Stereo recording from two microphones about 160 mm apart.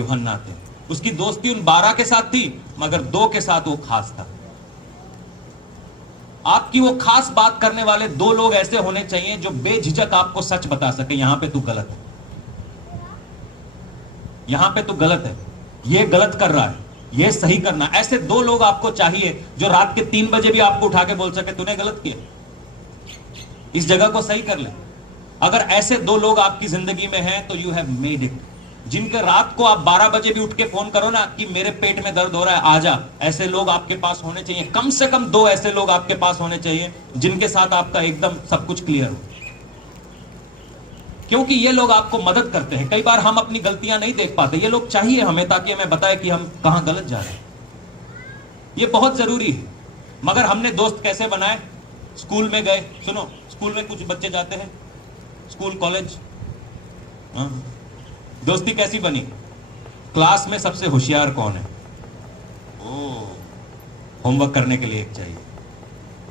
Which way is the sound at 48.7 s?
35° left (ahead or behind).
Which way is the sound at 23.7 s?
35° left (ahead or behind).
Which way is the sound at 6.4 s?
35° left (ahead or behind).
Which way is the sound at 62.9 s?
35° left (ahead or behind).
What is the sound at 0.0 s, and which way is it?
A man's voice, 35° left (ahead or behind).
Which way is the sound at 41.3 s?
35° left (ahead or behind).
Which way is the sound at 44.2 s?
35° left (ahead or behind).